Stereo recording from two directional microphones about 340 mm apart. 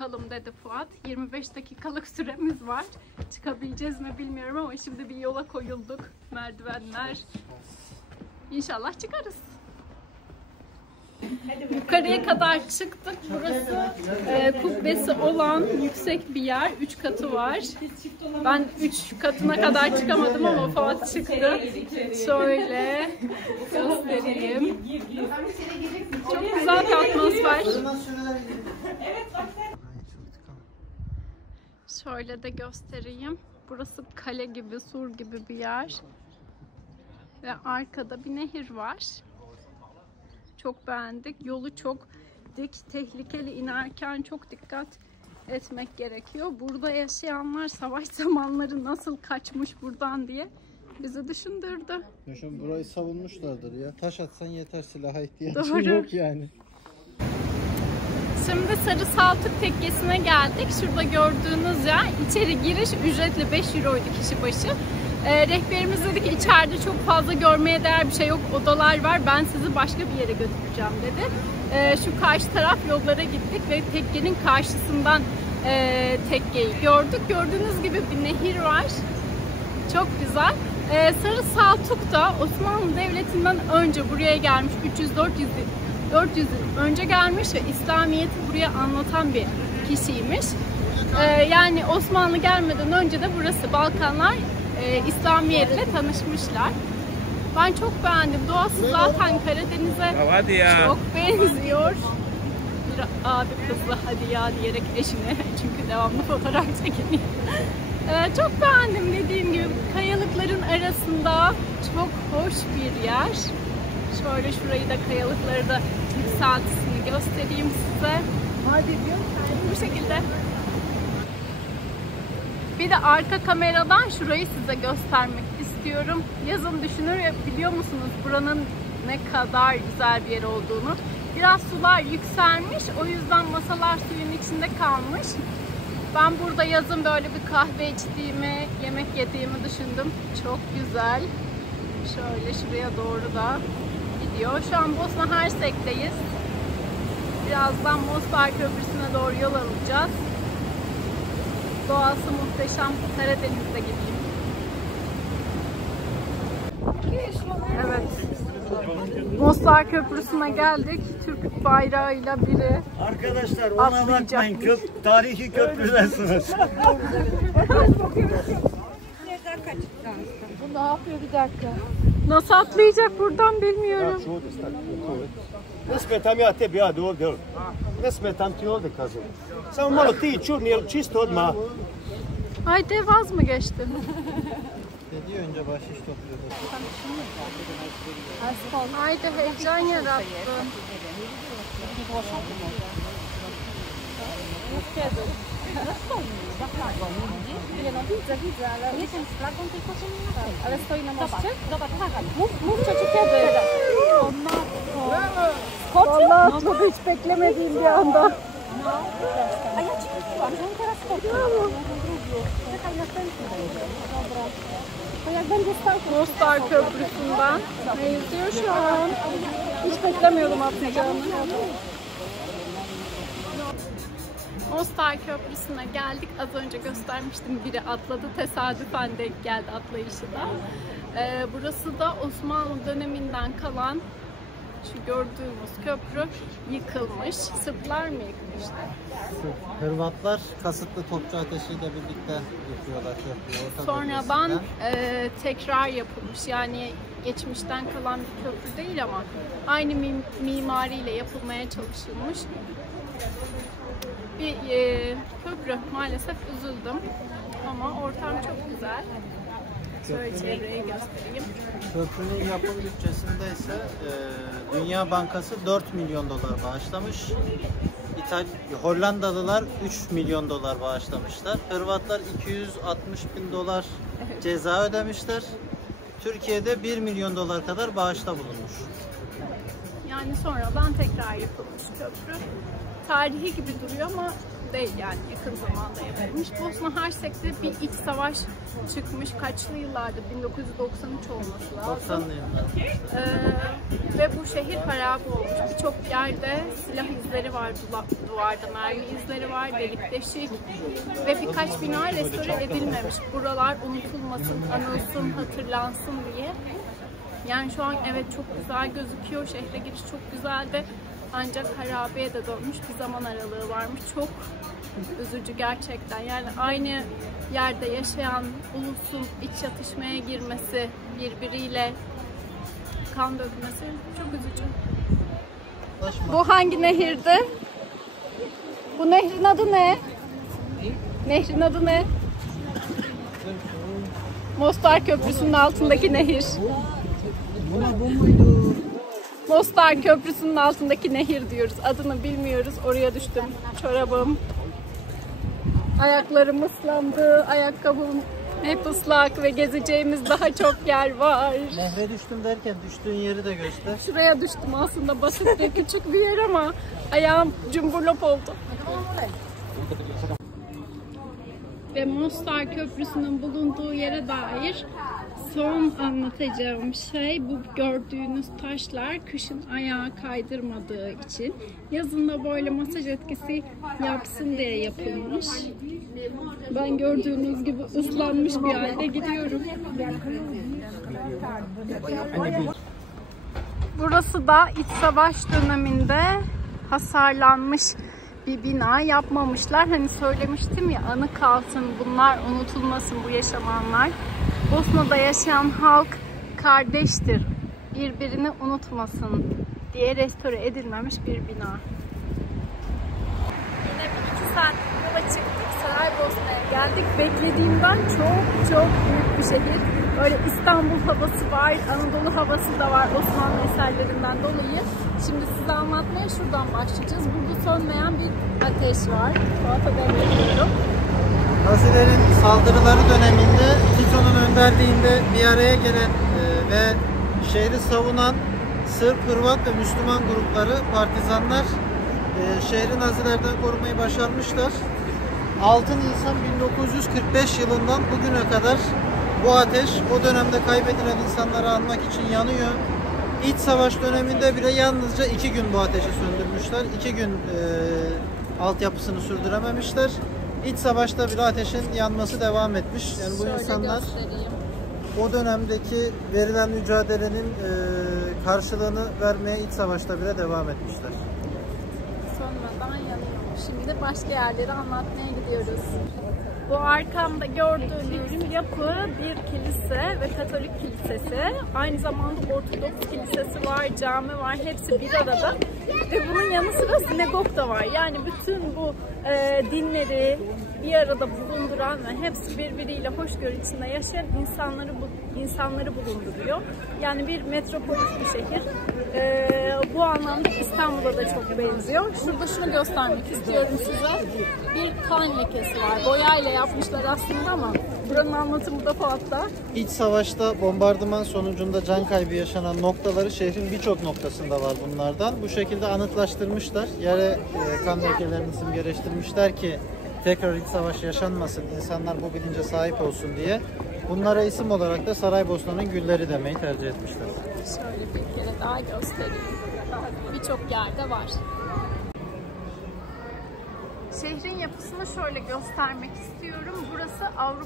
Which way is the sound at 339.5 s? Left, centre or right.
Centre.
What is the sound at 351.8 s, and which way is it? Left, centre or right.
A woman's voice, centre.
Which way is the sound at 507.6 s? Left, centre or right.
Left.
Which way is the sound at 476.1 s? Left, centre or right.
Centre.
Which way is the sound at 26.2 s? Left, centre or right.
Centre.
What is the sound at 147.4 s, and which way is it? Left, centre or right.
Speech, centre.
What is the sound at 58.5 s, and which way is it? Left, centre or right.
Speech, centre.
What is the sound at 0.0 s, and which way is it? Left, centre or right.
A woman's voice, centre.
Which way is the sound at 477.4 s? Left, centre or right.
Centre.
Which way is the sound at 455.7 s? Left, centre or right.
Centre.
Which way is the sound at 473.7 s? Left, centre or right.
Centre.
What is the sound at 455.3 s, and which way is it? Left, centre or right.
Speech, centre.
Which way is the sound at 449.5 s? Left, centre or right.
Centre.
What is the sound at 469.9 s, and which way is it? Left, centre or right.
Speech, centre.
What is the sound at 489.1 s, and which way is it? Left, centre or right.
Speech, centre.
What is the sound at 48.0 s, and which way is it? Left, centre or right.
Speech, centre.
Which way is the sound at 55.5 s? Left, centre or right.
Centre.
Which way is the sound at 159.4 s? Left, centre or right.
Centre.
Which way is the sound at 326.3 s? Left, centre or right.
Centre.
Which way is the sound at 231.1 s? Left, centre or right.
Centre.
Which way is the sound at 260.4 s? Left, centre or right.
Centre.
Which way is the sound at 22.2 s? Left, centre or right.
Centre.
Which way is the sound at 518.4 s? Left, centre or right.
Centre.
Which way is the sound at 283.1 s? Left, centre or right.
Centre.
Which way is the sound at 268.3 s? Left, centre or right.
Centre.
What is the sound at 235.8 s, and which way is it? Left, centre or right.
Speech, centre.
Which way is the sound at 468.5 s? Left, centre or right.
Centre.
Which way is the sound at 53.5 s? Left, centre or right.
Centre.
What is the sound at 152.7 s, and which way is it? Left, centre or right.
Speech, centre.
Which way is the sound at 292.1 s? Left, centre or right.
Centre.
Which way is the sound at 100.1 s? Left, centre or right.
Right.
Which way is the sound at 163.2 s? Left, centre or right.
Left.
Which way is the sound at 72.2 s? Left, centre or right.
Centre.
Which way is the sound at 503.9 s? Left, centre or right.
Centre.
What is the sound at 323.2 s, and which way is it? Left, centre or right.
A woman's voice, centre.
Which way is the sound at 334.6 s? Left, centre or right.
Centre.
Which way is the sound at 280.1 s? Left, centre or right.
Centre.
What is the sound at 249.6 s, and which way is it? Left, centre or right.
Speech, centre.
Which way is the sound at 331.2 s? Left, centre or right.
Centre.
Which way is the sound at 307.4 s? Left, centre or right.
Centre.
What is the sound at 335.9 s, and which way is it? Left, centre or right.
A woman's voice, centre.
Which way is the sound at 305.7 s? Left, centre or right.
Centre.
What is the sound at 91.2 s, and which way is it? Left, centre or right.
Speech, centre.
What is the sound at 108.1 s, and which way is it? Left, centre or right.
Speech, centre.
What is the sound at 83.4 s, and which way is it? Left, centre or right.
Speech, centre.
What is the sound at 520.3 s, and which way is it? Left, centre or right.
Speech, centre.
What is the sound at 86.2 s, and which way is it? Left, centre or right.
Speech, centre.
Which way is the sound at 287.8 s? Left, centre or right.
Centre.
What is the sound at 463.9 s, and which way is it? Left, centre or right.
Music, centre.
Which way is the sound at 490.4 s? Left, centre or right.
Left.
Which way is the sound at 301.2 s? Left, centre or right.
Centre.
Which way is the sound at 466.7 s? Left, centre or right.
Centre.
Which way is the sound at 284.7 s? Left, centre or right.
Centre.